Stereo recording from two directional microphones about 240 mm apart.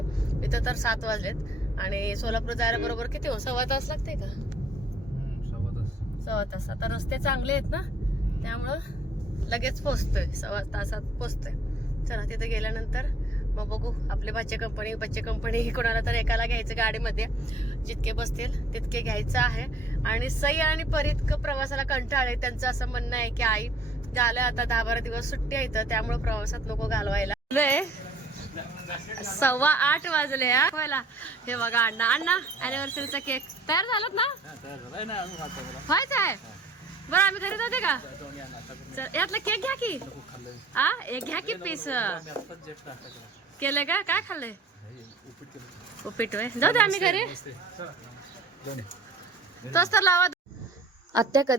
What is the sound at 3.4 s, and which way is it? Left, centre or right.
Speech, left.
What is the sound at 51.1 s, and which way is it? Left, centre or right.
A woman's voice, centre.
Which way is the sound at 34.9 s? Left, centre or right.
Left.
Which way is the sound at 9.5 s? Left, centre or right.
Centre.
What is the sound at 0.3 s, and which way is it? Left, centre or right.
Speech, centre.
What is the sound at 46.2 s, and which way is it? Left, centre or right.
A woman's voice, centre.